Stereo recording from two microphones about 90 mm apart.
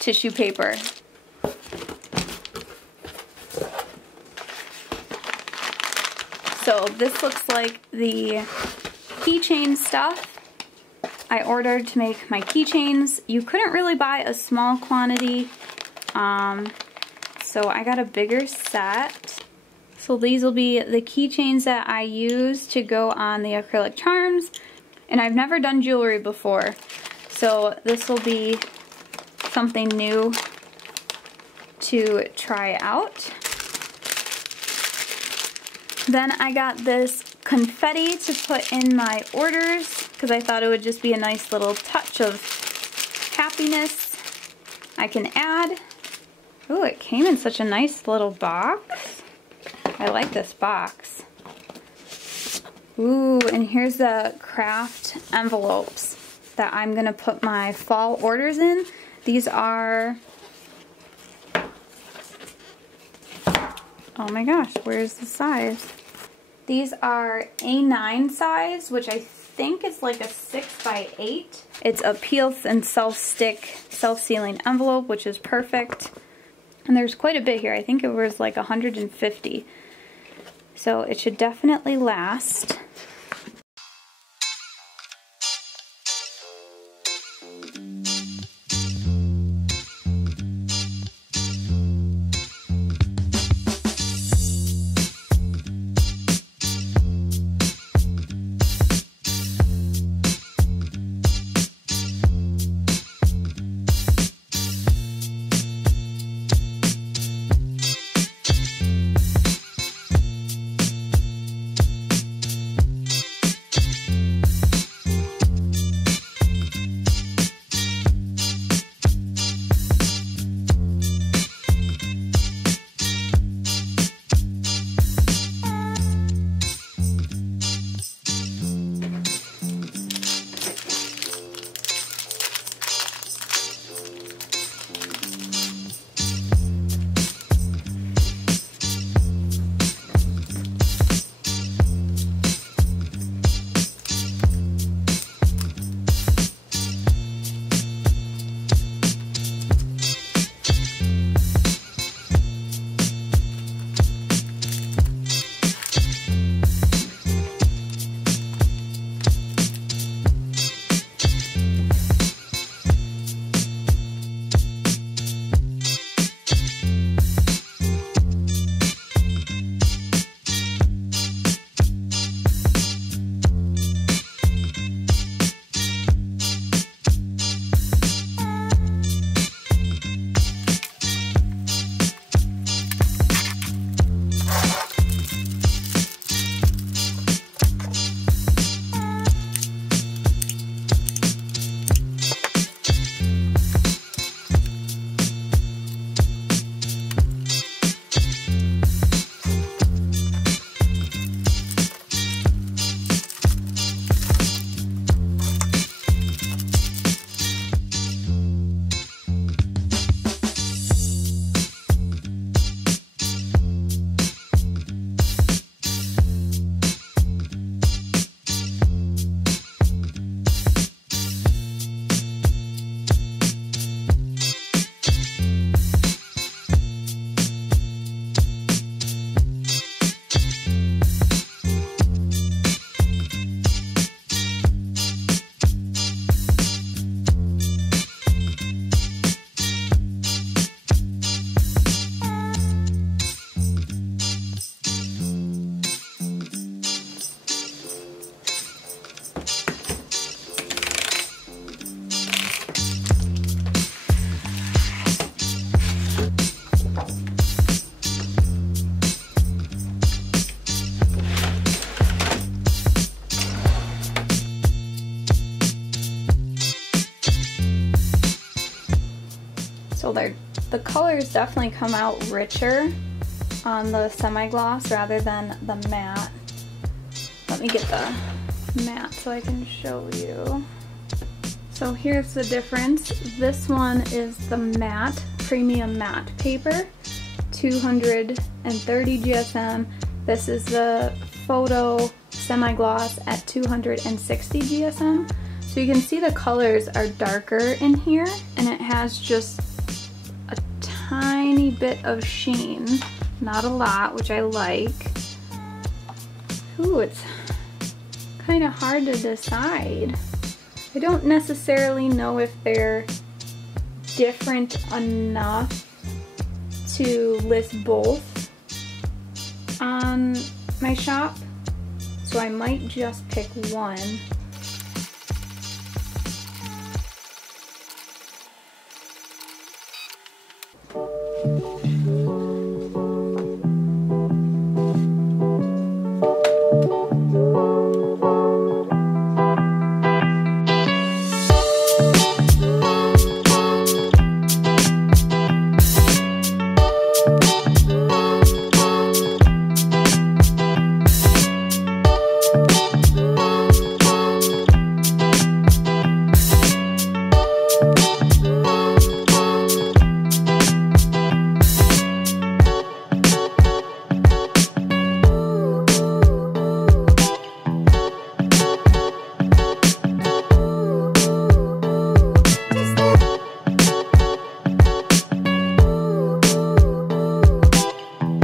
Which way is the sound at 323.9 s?
Centre (ahead or behind).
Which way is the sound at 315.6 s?
Centre (ahead or behind).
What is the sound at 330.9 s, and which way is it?
Music, centre (ahead or behind).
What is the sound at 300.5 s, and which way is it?
Speech, centre (ahead or behind).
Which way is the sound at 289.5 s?
40° left (ahead or behind).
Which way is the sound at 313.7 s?
Centre (ahead or behind).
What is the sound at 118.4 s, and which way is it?
Music, centre (ahead or behind).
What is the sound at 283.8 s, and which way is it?
Speech, centre (ahead or behind).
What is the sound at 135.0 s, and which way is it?
Music, 15° left (ahead or behind).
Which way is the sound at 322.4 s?
5° left (ahead or behind).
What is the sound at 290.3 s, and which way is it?
Speech, centre (ahead or behind).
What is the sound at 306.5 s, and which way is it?
Music, centre (ahead or behind).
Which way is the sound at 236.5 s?
Centre (ahead or behind).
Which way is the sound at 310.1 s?
Centre (ahead or behind).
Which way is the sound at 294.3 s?
Centre (ahead or behind).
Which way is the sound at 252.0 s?
Centre (ahead or behind).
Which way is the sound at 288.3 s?
Centre (ahead or behind).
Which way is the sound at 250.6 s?
10° right (ahead or behind).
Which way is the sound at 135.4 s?
Centre (ahead or behind).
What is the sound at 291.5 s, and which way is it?
Speech, 25° left (ahead or behind).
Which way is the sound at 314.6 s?
Centre (ahead or behind).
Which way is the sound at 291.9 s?
Centre (ahead or behind).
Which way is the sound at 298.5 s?
40° left (ahead or behind).